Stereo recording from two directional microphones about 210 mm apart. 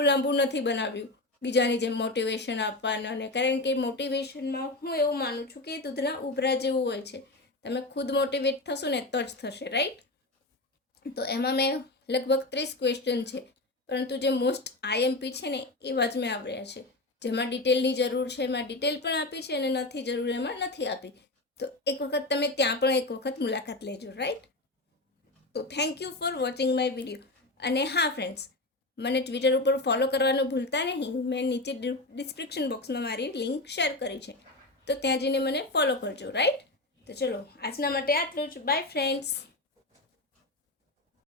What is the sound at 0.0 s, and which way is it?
A woman's voice, 55° left (ahead or behind).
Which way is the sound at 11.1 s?
50° left (ahead or behind).